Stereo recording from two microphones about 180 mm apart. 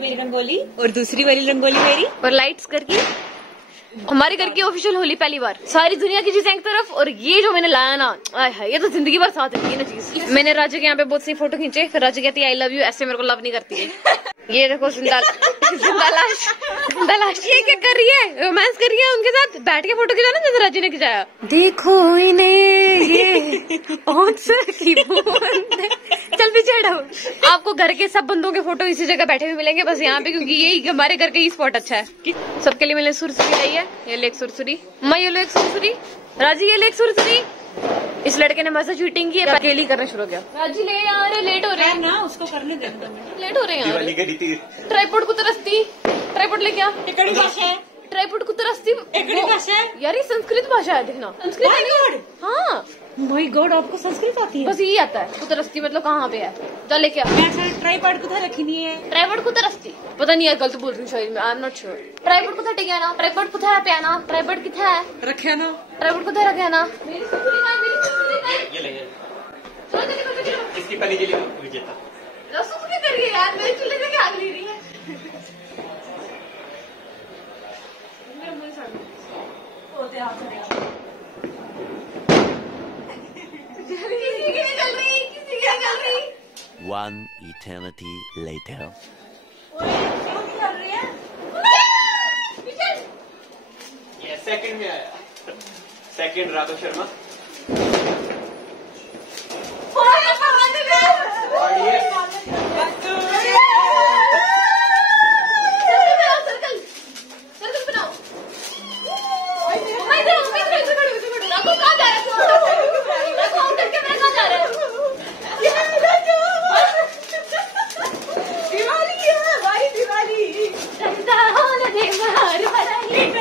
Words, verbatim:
मेरी रंगोली और दूसरी वाली रंगोली मेरी और लाइट्स करके हमारे घर की ऑफिशियल होली पहली बार। सारी दुनिया की चीजें एक तरफ और ये जो मैंने लाया ना, ये तो जिंदगी भर साथ रहती है ना चीज। मैंने राजा के यहाँ पे बहुत सी फोटो खींचे, फिर राजा कहती है आई लव यू, ऐसे मेरे को लव नहीं करती है। ये देखो जिंदा जिंदा लाश, जिंदा लाश ये क्या कर रही है, रोमांस कर रही है उनके साथ बैठ के फोटो खिंचाना जैसे राजा ने खिंचाया। देखो इन्हें ये की चल पीछे हटाओ। आपको घर के सब बंदों के फोटो इसी जगह बैठे हुए मिलेंगे बस यहाँ पे, क्योंकि यही हमारे घर का ही स्पॉट अच्छा है। सबके लिए मैंने सुरसुरी लाई है, ये ले एक सुरसुरी, मैं ये लो एक सुरसुरी, राजी ये ले एक सुरसुरी। इस लड़के ने मजा चीटिंग की, अकेली करना शुरू किया। राजी ले यार लेट हो रहे हैं ना, उसको करने दे, लेट हो रहे हैं यार। ट्राइपॉड को तरसती, ट्राइपॉड लेके आ। कड़ी भाषा है ट्राइपॉड को तरसती, भाषा है यार, ये संस्कृत भाषा है देखना। संस्कृत हाँ माय गॉड, आपको संस्कृत आती है? बस यही आता है। कुतरस्ती मतलब कहाँ पे है, चल लेके आ। ट्राइपॉड कुछ रखी नहीं है, ट्राइपॉड कुतरस्ती पता नहीं है, गलत बोल रही हूँ शायद, I am not sure. Tripod कुछ टिका ना, ट्राइपॉड कुछ है पे ना, ट्राइपॉड कितना है रखे ना, ट्राइपॉड कुछ रखे ना। इसकी पहली जली विजेता यार, मेरे चूल्हे में क्या आग ले रही है। One eternity later. ये सेकंड में आया, सेकंड राघव शर्मा।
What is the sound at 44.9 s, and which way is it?
A woman's voice, centre (ahead or behind).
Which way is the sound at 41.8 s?
40° right (ahead or behind).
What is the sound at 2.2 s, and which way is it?
A woman's voice, 5° right (ahead or behind).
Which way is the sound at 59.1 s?
Centre (ahead or behind).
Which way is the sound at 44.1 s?
15° right (ahead or behind).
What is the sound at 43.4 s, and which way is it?
A woman's voice, centre (ahead or behind).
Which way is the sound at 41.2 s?
Centre (ahead or behind).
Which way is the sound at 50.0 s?
Centre (ahead or behind).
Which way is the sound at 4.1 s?
Centre (ahead or behind).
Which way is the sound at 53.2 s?
60° right (ahead or behind).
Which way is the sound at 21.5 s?
15° right (ahead or behind).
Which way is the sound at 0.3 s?
50° right (ahead or behind).